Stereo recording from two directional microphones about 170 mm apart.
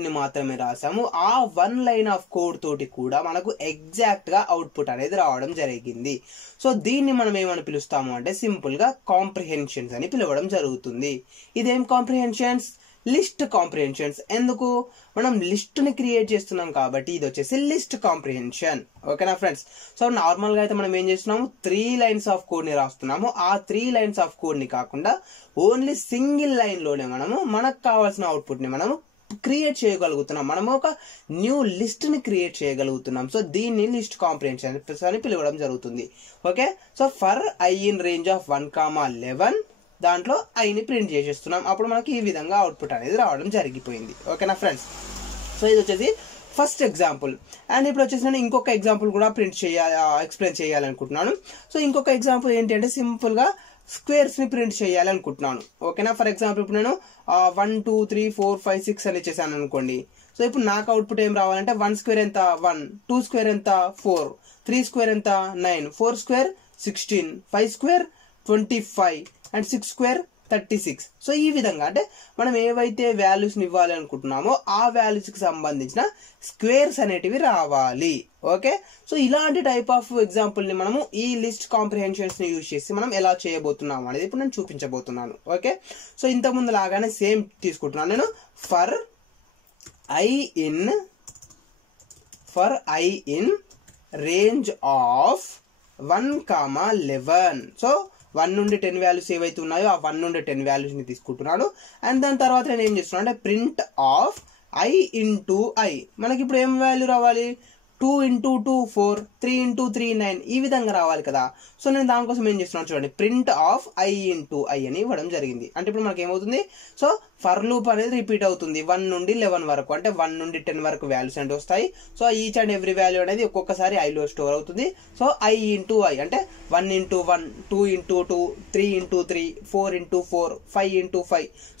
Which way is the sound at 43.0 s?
40° left (ahead or behind).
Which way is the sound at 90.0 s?
35° left (ahead or behind).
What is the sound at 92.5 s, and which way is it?
Speech, 35° left (ahead or behind).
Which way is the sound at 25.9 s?
35° left (ahead or behind).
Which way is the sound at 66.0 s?
35° left (ahead or behind).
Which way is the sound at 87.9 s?
35° left (ahead or behind).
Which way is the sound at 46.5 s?
35° left (ahead or behind).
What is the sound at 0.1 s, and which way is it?
Speech, 35° left (ahead or behind).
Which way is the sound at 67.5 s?
35° left (ahead or behind).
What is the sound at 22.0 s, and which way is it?
Speech, 35° left (ahead or behind).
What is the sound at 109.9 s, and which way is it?
A man's voice, 40° left (ahead or behind).